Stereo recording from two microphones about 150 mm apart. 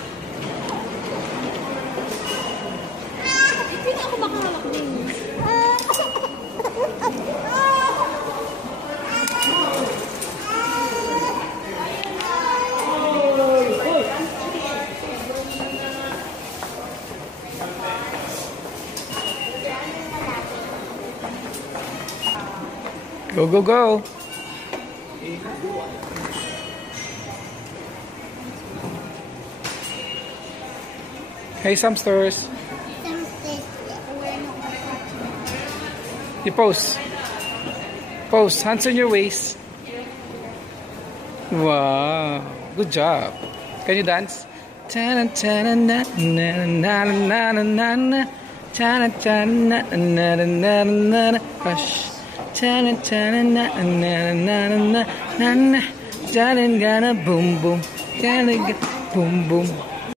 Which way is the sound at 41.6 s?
15° right (ahead or behind).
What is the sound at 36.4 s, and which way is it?
Speech, 15° right (ahead or behind).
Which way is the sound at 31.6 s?
10° right (ahead or behind).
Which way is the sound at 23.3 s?
15° right (ahead or behind).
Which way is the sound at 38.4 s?
15° right (ahead or behind).